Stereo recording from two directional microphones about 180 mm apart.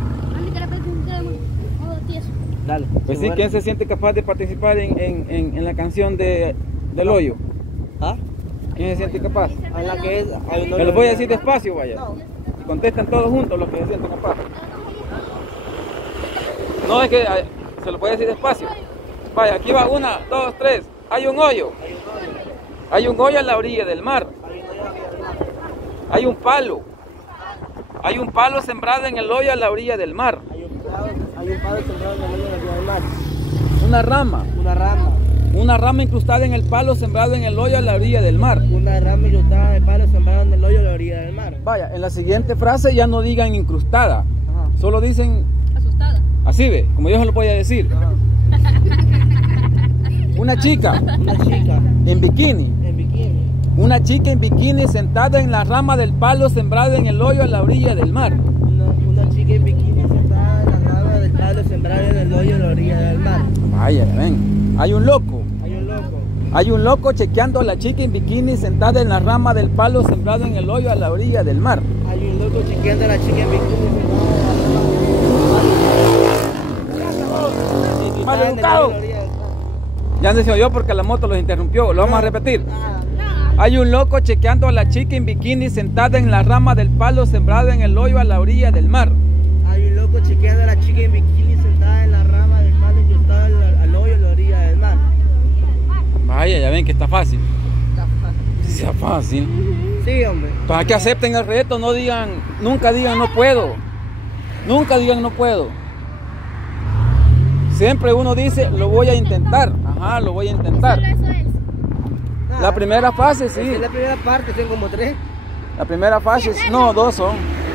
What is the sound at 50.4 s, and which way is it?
Speech, 25° left (ahead or behind).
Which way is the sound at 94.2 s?
55° left (ahead or behind).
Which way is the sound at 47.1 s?
40° left (ahead or behind).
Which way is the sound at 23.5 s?
35° left (ahead or behind).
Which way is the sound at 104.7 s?
30° left (ahead or behind).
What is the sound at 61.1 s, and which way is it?
Vehicle, 65° left (ahead or behind).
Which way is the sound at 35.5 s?
30° left (ahead or behind).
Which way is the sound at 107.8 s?
10° right (ahead or behind).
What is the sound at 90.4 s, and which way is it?
Speech, 60° left (ahead or behind).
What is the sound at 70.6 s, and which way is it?
Speech, 30° left (ahead or behind).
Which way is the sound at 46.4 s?
35° left (ahead or behind).